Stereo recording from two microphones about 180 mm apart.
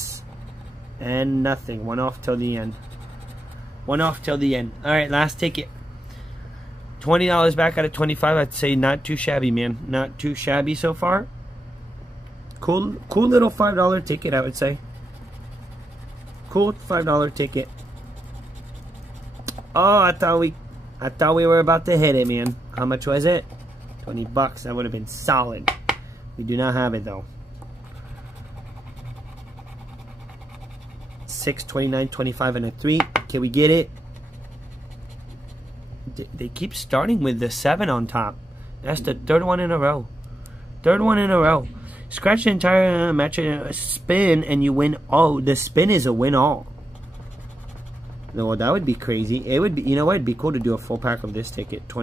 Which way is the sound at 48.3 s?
15° right (ahead or behind).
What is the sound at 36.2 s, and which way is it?
Speech, 10° right (ahead or behind).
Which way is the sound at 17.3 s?
20° right (ahead or behind).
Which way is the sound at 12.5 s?
20° right (ahead or behind).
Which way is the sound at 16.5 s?
20° right (ahead or behind).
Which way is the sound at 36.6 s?
Centre (ahead or behind).